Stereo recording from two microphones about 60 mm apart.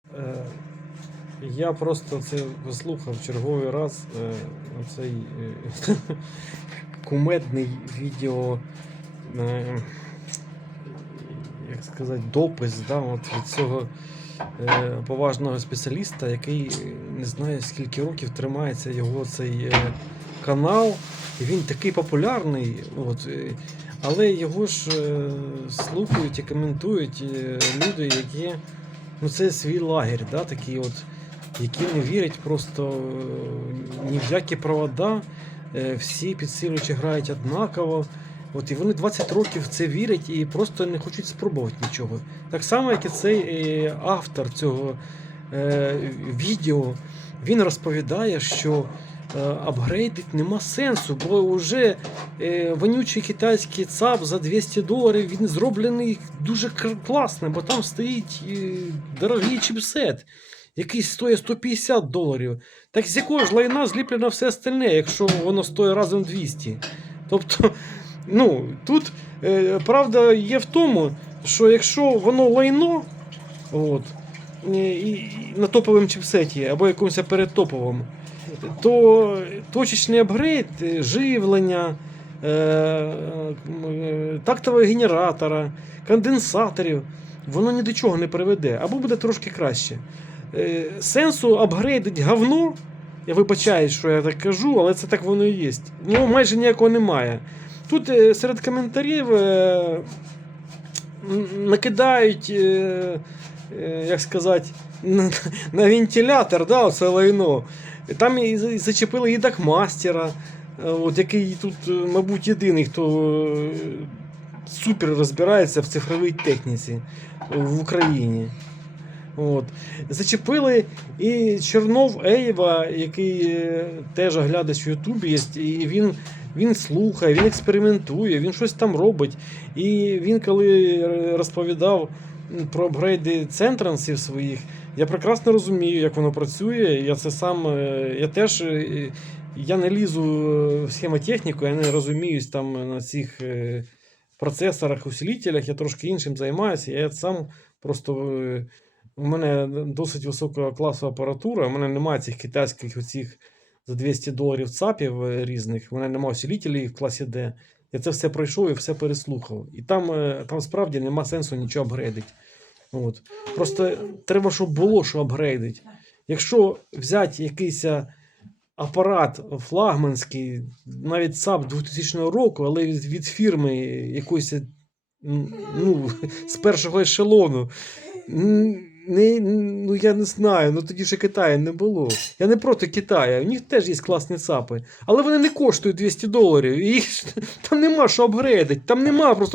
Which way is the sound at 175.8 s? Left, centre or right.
Left.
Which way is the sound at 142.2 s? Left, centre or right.
Left.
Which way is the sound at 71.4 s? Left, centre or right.
Left.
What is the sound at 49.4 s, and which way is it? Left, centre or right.
Speech, left.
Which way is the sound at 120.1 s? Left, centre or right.
Left.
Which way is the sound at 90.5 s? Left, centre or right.
Left.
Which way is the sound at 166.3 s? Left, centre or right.
Left.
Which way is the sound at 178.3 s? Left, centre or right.
Left.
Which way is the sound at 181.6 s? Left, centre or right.
Left.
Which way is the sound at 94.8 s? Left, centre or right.
Left.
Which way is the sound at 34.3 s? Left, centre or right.
Left.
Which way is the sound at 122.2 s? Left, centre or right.
Left.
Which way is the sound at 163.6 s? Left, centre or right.
Left.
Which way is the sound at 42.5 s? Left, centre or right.
Left.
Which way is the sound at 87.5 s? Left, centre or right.
Left.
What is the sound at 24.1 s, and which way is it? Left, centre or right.
Speech, left.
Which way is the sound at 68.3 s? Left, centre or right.
Left.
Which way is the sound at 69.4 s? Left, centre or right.
Left.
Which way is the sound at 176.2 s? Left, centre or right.
Left.